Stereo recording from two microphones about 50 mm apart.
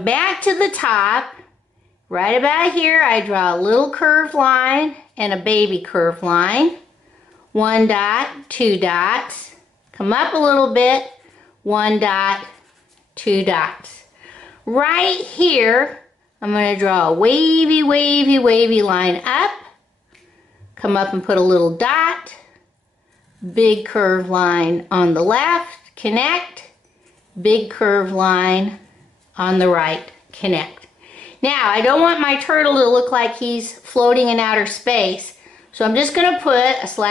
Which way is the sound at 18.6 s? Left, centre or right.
Left.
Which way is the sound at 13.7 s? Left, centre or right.
Left.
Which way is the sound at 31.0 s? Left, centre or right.
Left.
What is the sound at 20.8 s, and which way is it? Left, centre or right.
A woman's voice, left.